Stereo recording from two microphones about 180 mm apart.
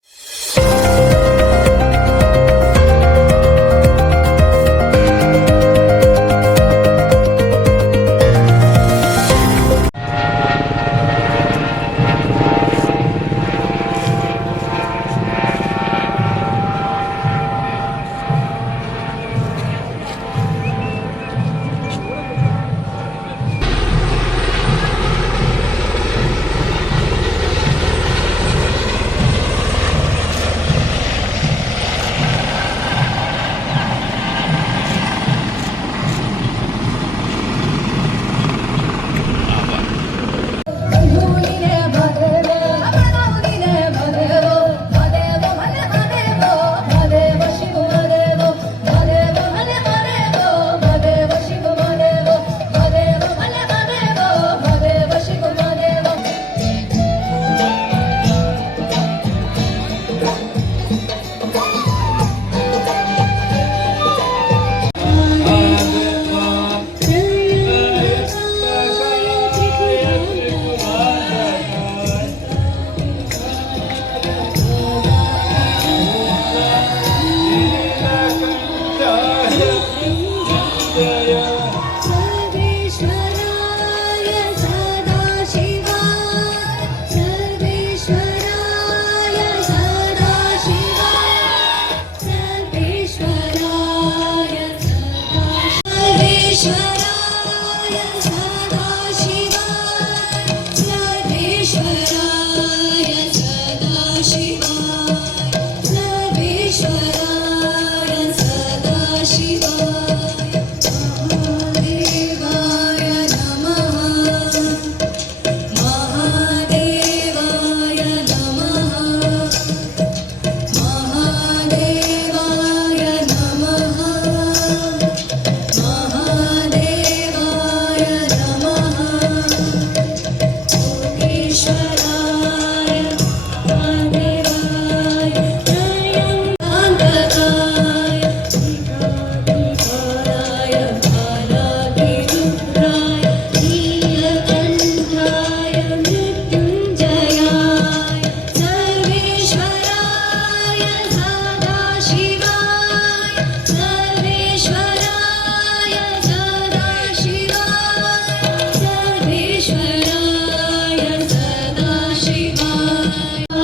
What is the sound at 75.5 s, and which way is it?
Music, 15° left (ahead or behind).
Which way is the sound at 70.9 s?
15° left (ahead or behind).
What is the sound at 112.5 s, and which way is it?
Music, 15° left (ahead or behind).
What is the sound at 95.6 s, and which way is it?
Music, 15° left (ahead or behind).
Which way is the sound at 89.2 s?
20° left (ahead or behind).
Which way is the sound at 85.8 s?
15° left (ahead or behind).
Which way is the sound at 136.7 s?
10° left (ahead or behind).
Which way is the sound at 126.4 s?
15° left (ahead or behind).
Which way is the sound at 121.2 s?
15° left (ahead or behind).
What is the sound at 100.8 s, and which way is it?
Music, 15° left (ahead or behind).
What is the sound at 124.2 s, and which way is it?
Music, 15° left (ahead or behind).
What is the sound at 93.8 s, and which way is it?
Music, 15° left (ahead or behind).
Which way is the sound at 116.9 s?
15° left (ahead or behind).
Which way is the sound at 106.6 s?
15° left (ahead or behind).